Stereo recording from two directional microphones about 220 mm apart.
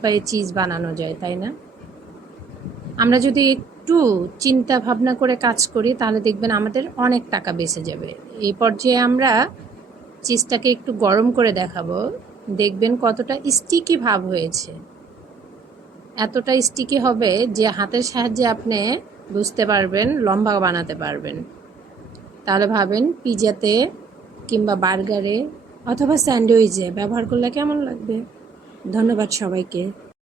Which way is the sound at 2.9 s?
15° right (ahead or behind).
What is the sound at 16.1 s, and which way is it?
A woman's voice, 15° right (ahead or behind).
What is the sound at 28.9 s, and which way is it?
A woman's voice, 15° right (ahead or behind).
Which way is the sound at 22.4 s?
15° right (ahead or behind).